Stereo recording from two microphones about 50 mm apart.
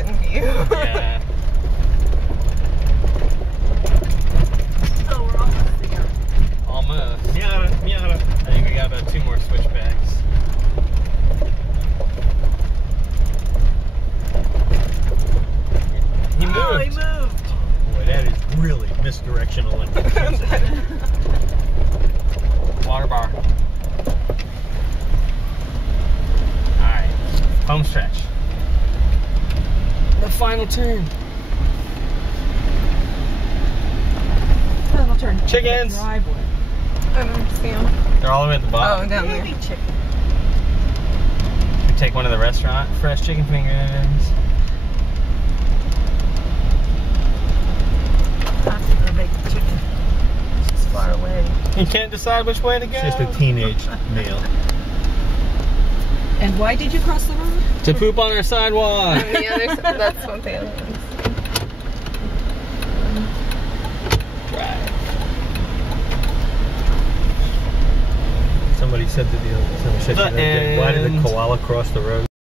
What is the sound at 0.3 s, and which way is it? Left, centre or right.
Speech, centre.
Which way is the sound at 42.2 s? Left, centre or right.
Left.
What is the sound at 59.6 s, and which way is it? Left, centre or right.
Speech, centre.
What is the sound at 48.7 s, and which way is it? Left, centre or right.
Vehicle, left.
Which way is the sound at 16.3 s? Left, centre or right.
Left.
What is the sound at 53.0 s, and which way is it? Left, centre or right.
Speech, left.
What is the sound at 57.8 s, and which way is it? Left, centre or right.
Speech, left.